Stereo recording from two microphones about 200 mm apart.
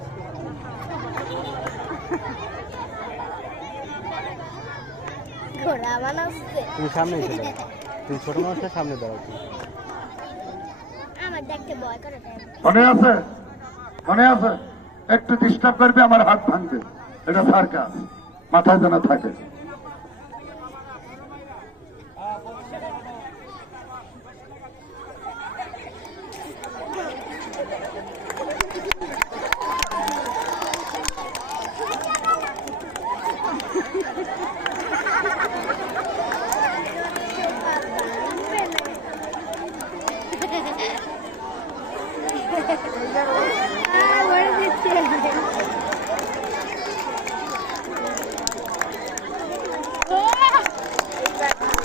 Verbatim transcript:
ঘোড়া বানাচ্ছে। তুমি সামনে এসে দাও, তুমি ছোট মানুষের সামনে দাও। আমার দেখতে ভয় করে। মনে আছে মনে আছে একটু ডিস্টার্ব করবে আমার হাত ভাঙবে, এটা সার্কাস, মাথায় যেন থাকে।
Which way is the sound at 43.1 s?
75° left (ahead or behind).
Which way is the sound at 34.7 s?
70° left (ahead or behind).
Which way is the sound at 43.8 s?
45° left (ahead or behind).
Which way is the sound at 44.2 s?
60° left (ahead or behind).